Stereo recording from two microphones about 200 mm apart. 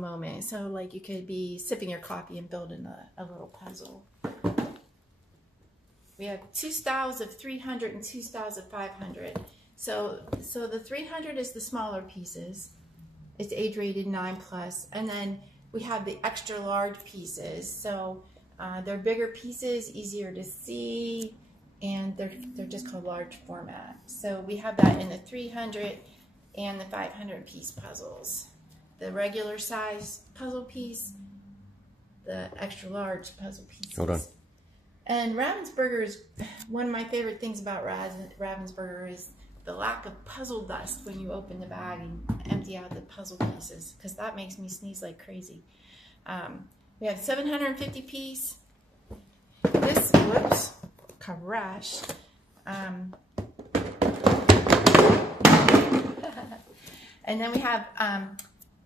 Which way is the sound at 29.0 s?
Centre (ahead or behind).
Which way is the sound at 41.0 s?
Centre (ahead or behind).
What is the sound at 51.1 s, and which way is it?
Speech, 5° left (ahead or behind).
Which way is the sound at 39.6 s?
10° right (ahead or behind).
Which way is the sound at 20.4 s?
10° right (ahead or behind).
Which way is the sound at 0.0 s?
10° left (ahead or behind).